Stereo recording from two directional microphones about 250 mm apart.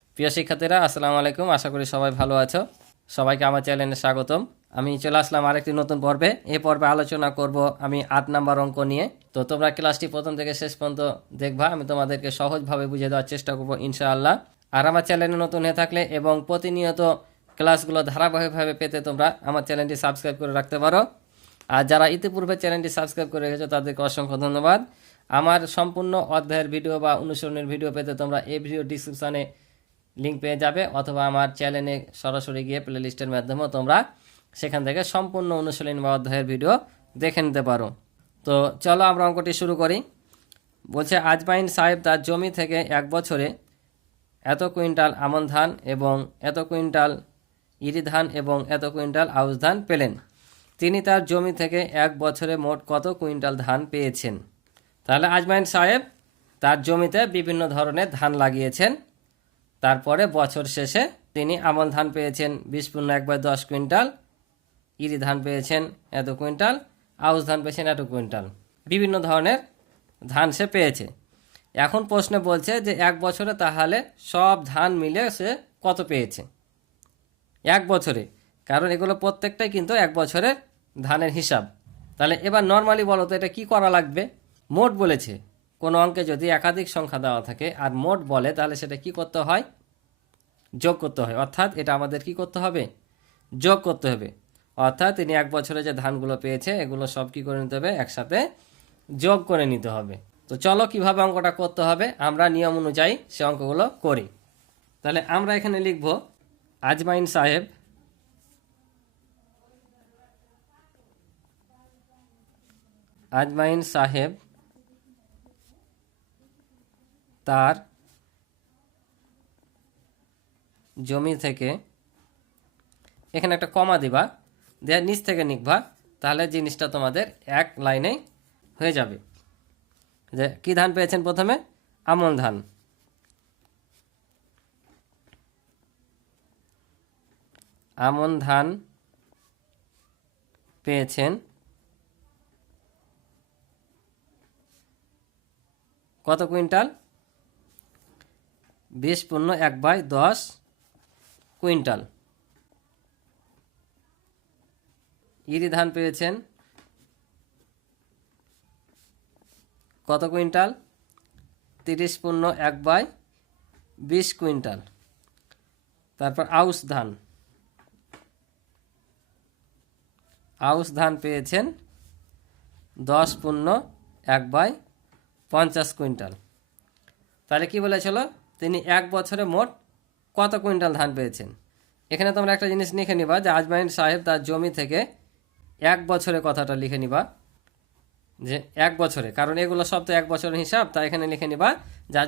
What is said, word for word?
প্রিয় শিক্ষার্থীরা আসসালামু আলাইকুম, আশা করি সবাই ভালো আছো। সবাইকে আমার চ্যানেলে স্বাগতম। আমি চলে আসলাম আরেকটি নতুন পর্বে। এই পর্বে আলোচনা করব আমি আট নাম্বার অঙ্ক নিয়ে। তো তোমরা ক্লাসটি প্রথম থেকে শেষ পর্যন্ত দেখবা, আমি তোমাদেরকে সহজভাবে বুঝিয়ে দেওয়ার চেষ্টা করবো ইনশাআল্লাহ। আর আমার চ্যানেলে নতুন হয়ে থাকলে এবং প্রতিনিয়ত ক্লাসগুলো ধারাবাহিকভাবে পেতে তোমরা আমার চ্যানেলটি সাবস্ক্রাইব করে রাখতে পারো। আর যারা ইতিপূর্বে চ্যানেলটি সাবস্ক্রাইব করে রেখেছো তাদেরকে অসংখ্য ধন্যবাদ। আমার সম্পূর্ণ অধ্যায়ের ভিডিও বা অনুসরণের ভিডিও পেতে তোমরা এই ভিডিও ডিসক্রিপশানে লিঙ্ক পেয়ে যাবে, অথবা আমার চ্যানেলে সরাসরি গিয়ে প্লে লিস্টের মাধ্যমেও তোমরা সেখান থেকে সম্পূর্ণ অনুশীলনী বা অধ্যায়ের ভিডিও দেখে নিতে পারো। তো চলো আমরা অঙ্কটি শুরু করি। বলছে আজমাইন সাহেব তার জমি থেকে এক বছরে এত কুইন্টাল আমন ধান এবং এত কুইন্টাল ইরি ধান এবং এত কুইন্টাল আউশ ধান পেলেন। তিনি তার জমি থেকে এক বছরে মোট কত কুইন্টাল ধান পেয়েছেন? তাহলে আজমাইন সাহেব তার জমিতে বিভিন্ন ধরনের ধান লাগিয়েছেন, তারপরে বছর শেষে তিনি আমন ধান পেয়েছেন বিশ পূর্ণ এক বাই দশ কুইন্টাল, ইরি ধান পেয়েছেন এত কুইন্টাল, আউশ ধান পেয়েছেন এত কুইন্টাল, বিভিন্ন ধরনের ধান সে পেয়েছে। এখন প্রশ্নে বলছে যে এক বছরে তাহলে সব ধান মিলে সে কত পেয়েছে এক বছরে, কারণ এগুলো প্রত্যেকটাই কিন্তু এক বছরের ধানের হিসাব। তাহলে এবার নর্মালি বলো তো এটা কি করা লাগবে? মোট বলেছে, কোনো অঙ্কে যদি একাধিক সংখ্যা দেওয়া থাকে আর মোট বলে তাহলে সেটা কি করতে হয়? যোগ করতে হয়। অর্থাৎ এটা আমাদের কি করতে হবে? যোগ করতে হবে। অর্থাৎ তিনি এক বছরে যে ধানগুলো পেয়েছে এগুলো সব কি করে নিতে হবে? একসাথে যোগ করে নিতে হবে। তো চলো কিভাবে অঙ্কটা করতে হবে আমরা নিয়ম অনুযায়ী সে অঙ্কগুলো করি। তাহলে আমরা এখানে লিখব আজমাইন সাহেব আজমাইন সাহেব তার জমি থেকে, এখানে একটা কমা দিবা, দেওয়ার নিচ থেকে লিখবা, তাহলে জিনিসটা তোমাদের এক লাইনেই হয়ে যাবে। যে কি ধান পেয়েছেন? প্রথমে আমন ধান, আমন ধান পেয়েছেন কত কুইন্টাল? বিশ পূর্ণ এক বাই দশ কুইন্টাল। ইরি ধান পেয়েছেন কত কুইন্টাল? তিরিশ পূর্ণ এক বাই বিশ কুইন্টাল। তারপর আউশ ধান, আউশ ধান পেয়েছেন দশ পূর্ণ এক বাই পঞ্চাশ কুইন্টাল। তাহলে কি বলেছিল? তিনি এক বছরে মোট কত কুইন্টাল ধান পেয়েছেন। এখানে তোমরা একটা জিনিস লিখে নিবা যে আজমাইন সাহেব তার জমি থেকে এক বছরে কথাটা লিখে নিবা, যে এক বছরে, কারণ এগুলো সব তো এক বছরের হিসাব, তাই এখানে লিখে নিবা যে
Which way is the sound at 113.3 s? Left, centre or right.
Right.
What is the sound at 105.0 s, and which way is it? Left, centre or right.
Speech, right.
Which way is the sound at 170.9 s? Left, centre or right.
Right.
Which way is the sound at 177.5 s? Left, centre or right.
Right.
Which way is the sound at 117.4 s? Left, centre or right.
Right.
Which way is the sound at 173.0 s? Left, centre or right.
Right.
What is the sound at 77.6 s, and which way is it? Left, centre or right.
Speech, right.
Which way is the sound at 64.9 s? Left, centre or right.
Right.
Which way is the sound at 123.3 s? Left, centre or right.
Right.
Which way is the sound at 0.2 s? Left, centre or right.
Right.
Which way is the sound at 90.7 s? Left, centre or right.
Right.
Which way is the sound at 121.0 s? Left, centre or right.
Right.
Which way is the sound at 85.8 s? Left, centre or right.
Right.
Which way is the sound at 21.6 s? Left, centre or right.
Right.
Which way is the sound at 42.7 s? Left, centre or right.
Right.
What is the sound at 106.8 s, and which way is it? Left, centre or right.
Speech, right.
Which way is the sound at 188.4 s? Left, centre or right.
Right.